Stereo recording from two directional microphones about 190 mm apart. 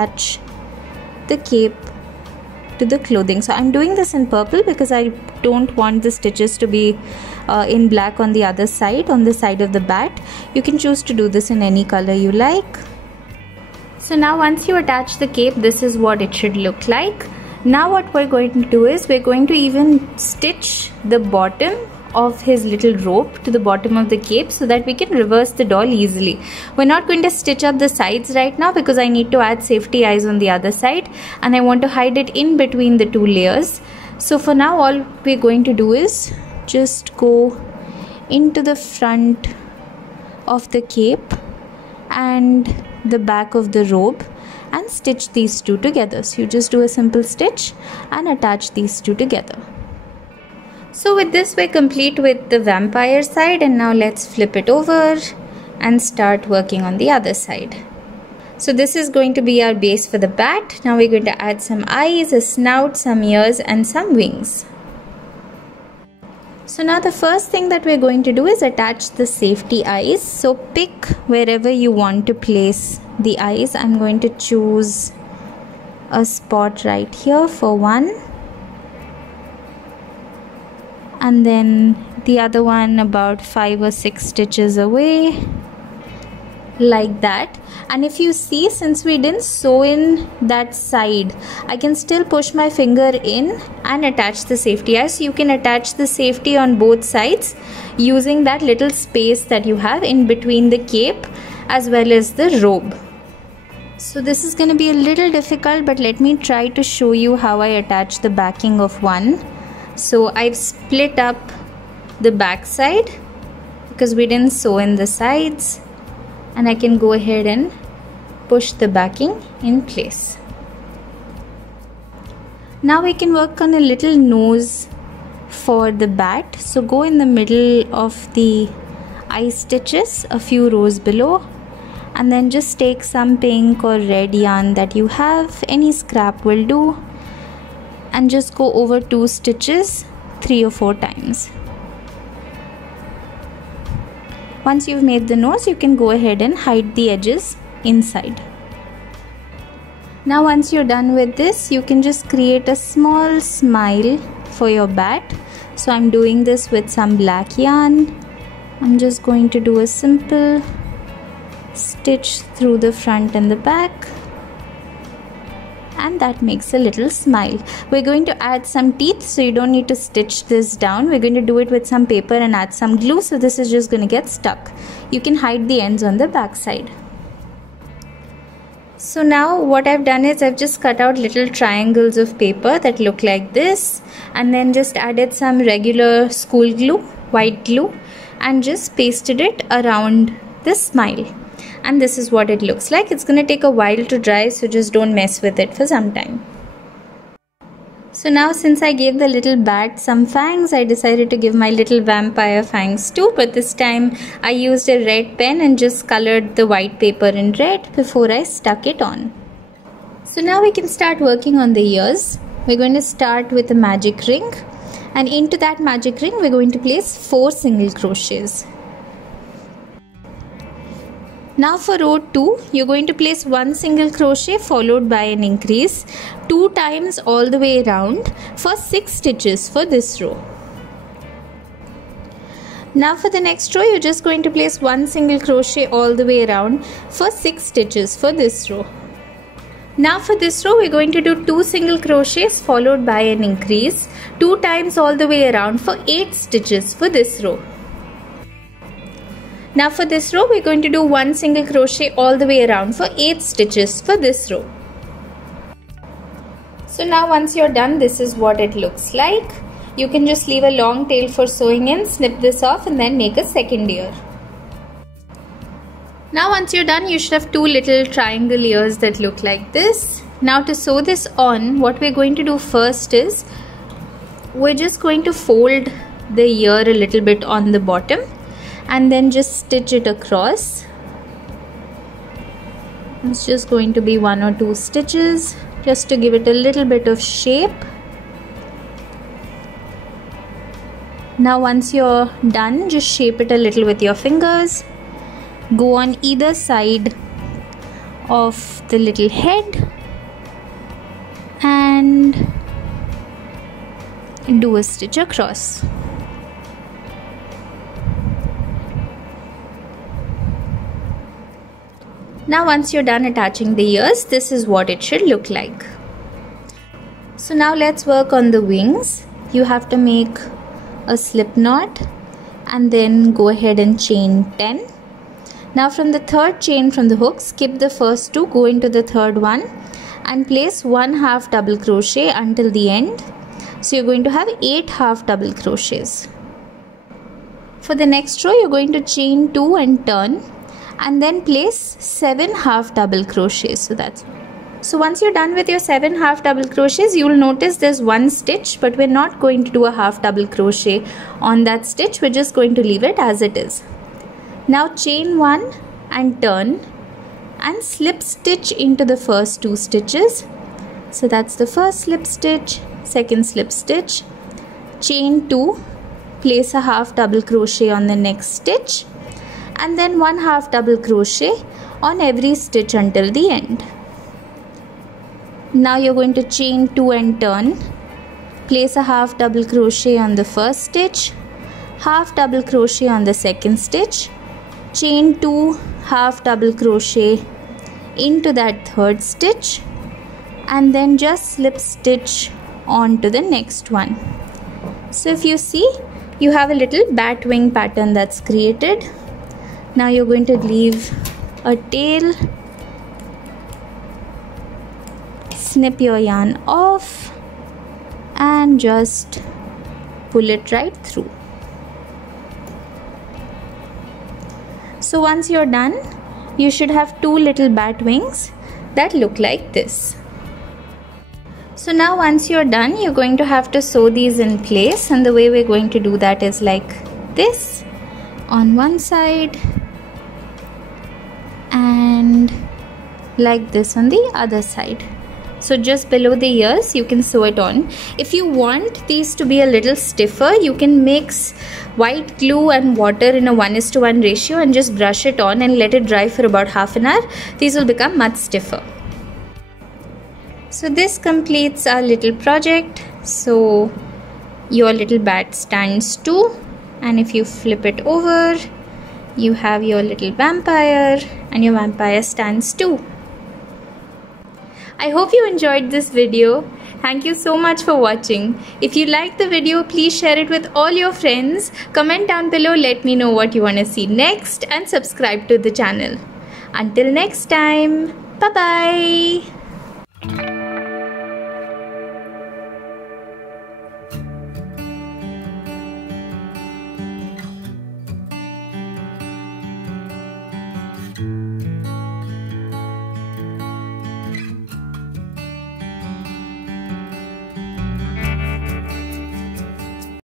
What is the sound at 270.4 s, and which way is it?
A woman's voice, 5° left (ahead or behind).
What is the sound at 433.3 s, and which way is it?
A woman's voice, 20° right (ahead or behind).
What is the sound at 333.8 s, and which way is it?
A woman's voice, 25° right (ahead or behind).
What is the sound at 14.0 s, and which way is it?
A woman's voice, 10° right (ahead or behind).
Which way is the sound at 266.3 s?
Centre (ahead or behind).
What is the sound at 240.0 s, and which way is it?
A woman's voice, centre (ahead or behind).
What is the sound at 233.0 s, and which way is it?
A woman's voice, 20° right (ahead or behind).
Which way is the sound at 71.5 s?
30° left (ahead or behind).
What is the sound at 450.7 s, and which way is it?
A woman's voice, centre (ahead or behind).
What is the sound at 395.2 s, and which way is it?
A woman's voice, 25° right (ahead or behind).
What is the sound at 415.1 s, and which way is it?
A woman's voice, 20° right (ahead or behind).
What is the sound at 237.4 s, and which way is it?
A woman's voice, 75° right (ahead or behind).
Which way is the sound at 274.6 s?
10° left (ahead or behind).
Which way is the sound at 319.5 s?
15° right (ahead or behind).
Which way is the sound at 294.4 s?
15° right (ahead or behind).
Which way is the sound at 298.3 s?
25° right (ahead or behind).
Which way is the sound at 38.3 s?
25° left (ahead or behind).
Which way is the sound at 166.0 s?
25° left (ahead or behind).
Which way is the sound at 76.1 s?
20° left (ahead or behind).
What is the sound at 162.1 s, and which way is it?
A woman's voice, 25° left (ahead or behind).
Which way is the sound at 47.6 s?
20° left (ahead or behind).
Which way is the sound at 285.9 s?
15° right (ahead or behind).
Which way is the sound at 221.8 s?
30° right (ahead or behind).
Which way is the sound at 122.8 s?
5° left (ahead or behind).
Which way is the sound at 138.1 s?
35° left (ahead or behind).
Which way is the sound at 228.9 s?
90° right.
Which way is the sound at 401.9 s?
25° right (ahead or behind).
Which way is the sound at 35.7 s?
25° left (ahead or behind).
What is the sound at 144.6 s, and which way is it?
A woman's voice, 25° left (ahead or behind).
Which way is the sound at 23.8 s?
5° right (ahead or behind).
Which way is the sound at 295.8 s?
30° right (ahead or behind).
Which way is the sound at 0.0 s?
20° right (ahead or behind).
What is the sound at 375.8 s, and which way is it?
A woman's voice, 20° right (ahead or behind).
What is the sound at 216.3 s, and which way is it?
A woman's voice, 20° right (ahead or behind).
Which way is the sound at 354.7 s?
15° right (ahead or behind).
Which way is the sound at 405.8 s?
25° right (ahead or behind).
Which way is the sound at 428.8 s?
35° right (ahead or behind).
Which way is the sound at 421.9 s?
5° left (ahead or behind).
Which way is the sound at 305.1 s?
35° right (ahead or behind).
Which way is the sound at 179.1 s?
Centre (ahead or behind).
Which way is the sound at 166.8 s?
15° left (ahead or behind).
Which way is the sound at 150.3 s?
10° left (ahead or behind).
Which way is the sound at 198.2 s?
Centre (ahead or behind).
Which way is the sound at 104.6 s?
30° left (ahead or behind).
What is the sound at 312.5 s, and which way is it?
A woman's voice, centre (ahead or behind).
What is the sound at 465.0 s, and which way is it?
A woman's voice, 5° left (ahead or behind).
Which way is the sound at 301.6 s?
35° right (ahead or behind).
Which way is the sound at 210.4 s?
5° left (ahead or behind).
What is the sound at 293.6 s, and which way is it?
Speech, centre (ahead or behind).